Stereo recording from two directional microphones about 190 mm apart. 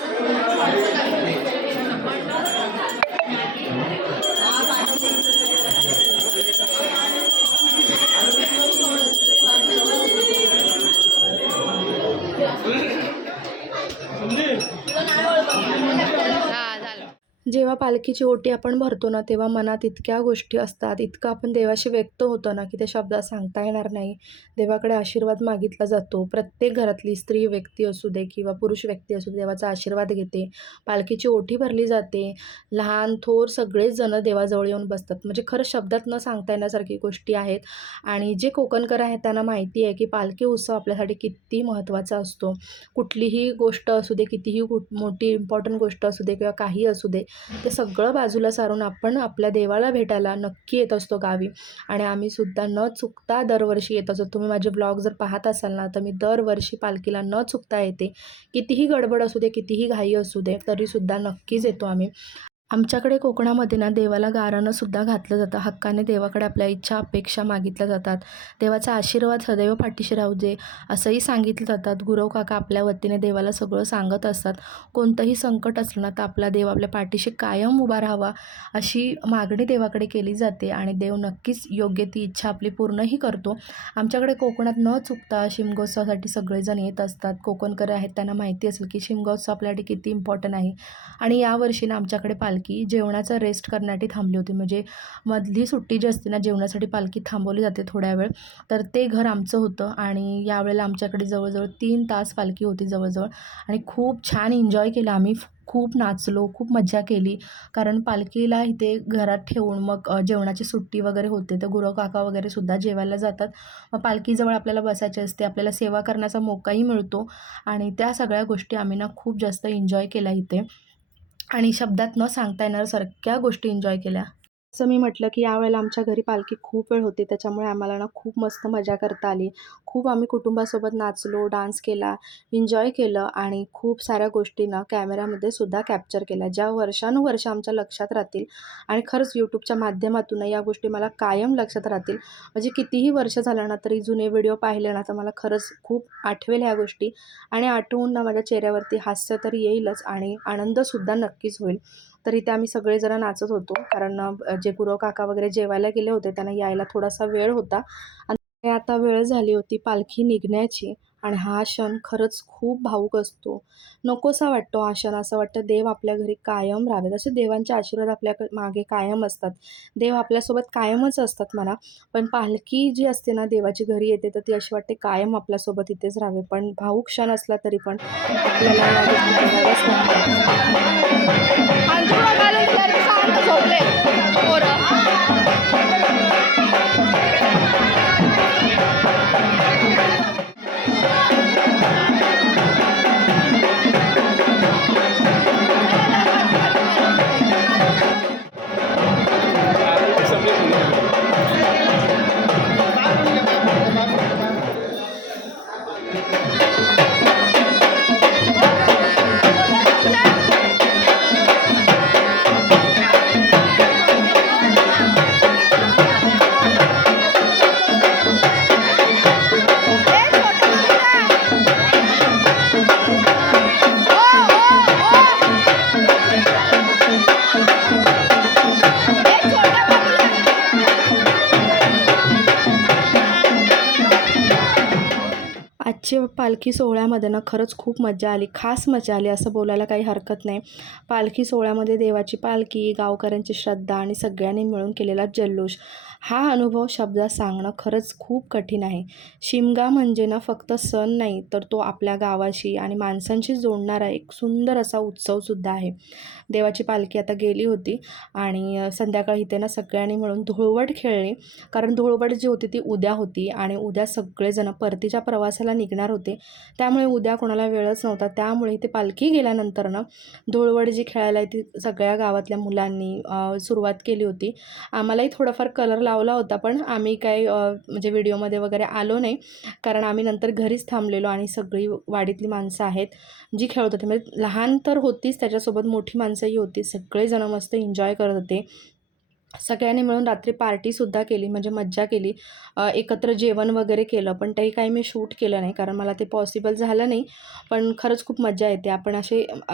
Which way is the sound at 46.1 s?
30° right (ahead or behind).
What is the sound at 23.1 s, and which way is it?
Speech, 30° right (ahead or behind).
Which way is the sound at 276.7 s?
25° right (ahead or behind).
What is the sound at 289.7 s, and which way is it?
Speech, 25° right (ahead or behind).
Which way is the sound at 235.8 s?
35° right (ahead or behind).